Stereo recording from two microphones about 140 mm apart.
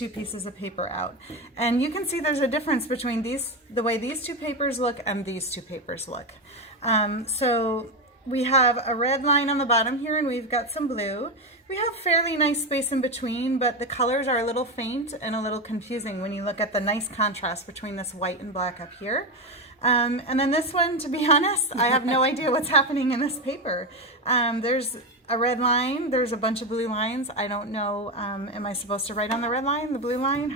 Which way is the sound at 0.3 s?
45° left (ahead or behind).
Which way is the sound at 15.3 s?
50° left (ahead or behind).